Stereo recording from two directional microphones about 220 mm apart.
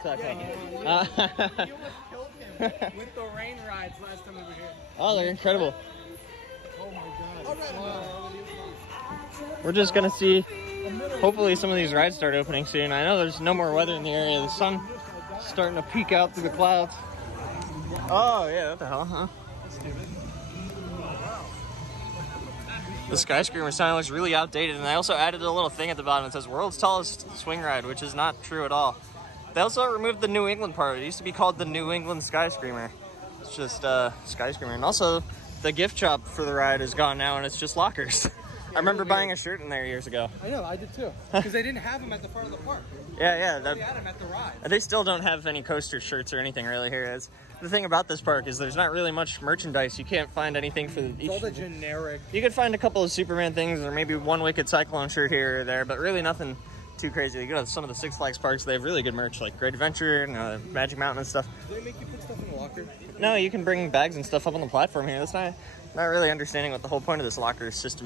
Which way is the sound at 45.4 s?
20° left (ahead or behind).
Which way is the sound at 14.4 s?
5° right (ahead or behind).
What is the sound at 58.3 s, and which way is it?
Speech, 25° left (ahead or behind).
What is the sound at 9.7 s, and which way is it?
Speech, 5° right (ahead or behind).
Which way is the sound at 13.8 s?
25° left (ahead or behind).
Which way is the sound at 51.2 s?
10° right (ahead or behind).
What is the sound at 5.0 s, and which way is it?
Speech, 25° left (ahead or behind).